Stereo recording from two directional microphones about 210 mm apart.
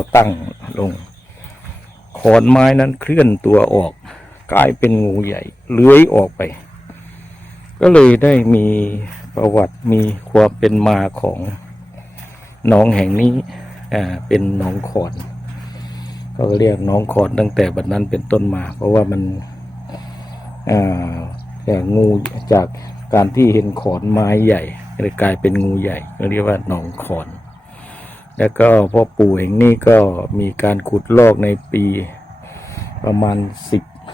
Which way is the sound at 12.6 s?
5° left (ahead or behind).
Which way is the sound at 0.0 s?
10° left (ahead or behind).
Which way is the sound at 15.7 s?
20° left (ahead or behind).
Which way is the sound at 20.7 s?
15° left (ahead or behind).